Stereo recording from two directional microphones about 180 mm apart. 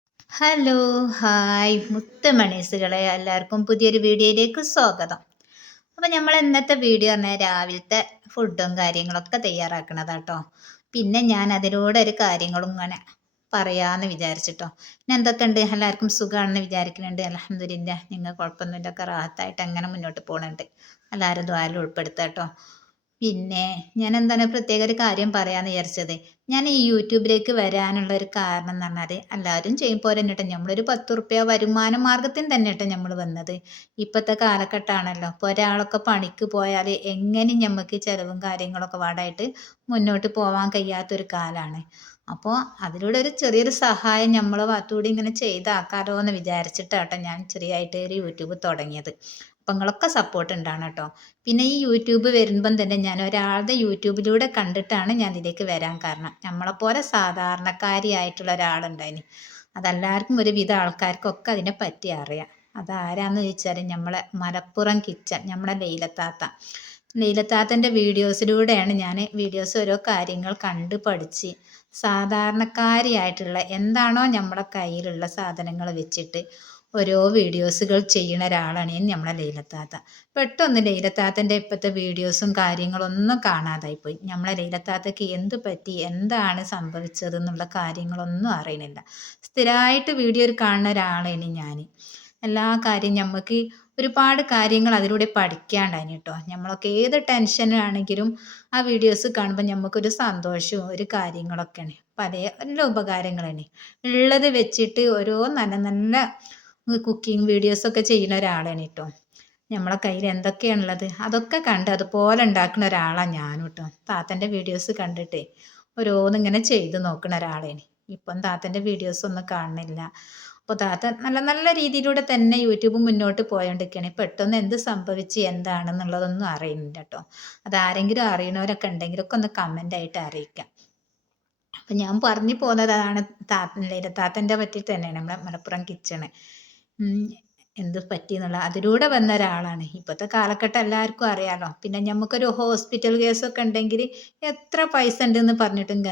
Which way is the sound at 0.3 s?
15° left (ahead or behind).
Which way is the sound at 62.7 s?
20° left (ahead or behind).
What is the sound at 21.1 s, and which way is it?
A woman's voice, 15° left (ahead or behind).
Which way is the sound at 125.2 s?
15° left (ahead or behind).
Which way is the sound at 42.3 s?
15° left (ahead or behind).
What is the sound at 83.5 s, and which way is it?
A woman's voice, 15° left (ahead or behind).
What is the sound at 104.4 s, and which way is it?
A woman's voice, 15° left (ahead or behind).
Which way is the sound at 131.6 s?
10° left (ahead or behind).